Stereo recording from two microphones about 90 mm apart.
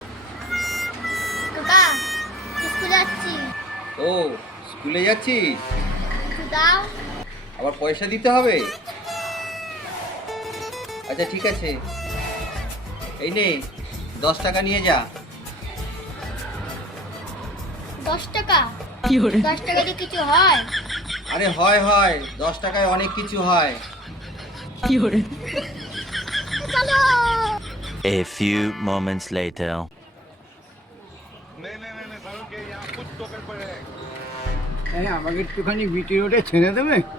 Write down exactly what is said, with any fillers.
কাকা স্কুলে যাচ্ছি। ও স্কুলে যাচ্ছিস? দাও। আবার পয়সা দিতে হবে? আচ্ছা ঠিক আছে, এই নে দশ টাকা নিয়ে যা। দশ টাকা? দশ টাকা দিয়ে কিছু হয়? আরে হয় হয়, দশ টাকায় অনেক কিছু হয়। কি করে? চলো। A few moments later. হ্যাঁ আমাকে একটুখানি বিটি রোডে ছেড়ে দেবে?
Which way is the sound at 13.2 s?
65° left (ahead or behind).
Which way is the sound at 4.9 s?
60° left (ahead or behind).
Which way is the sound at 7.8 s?
60° left (ahead or behind).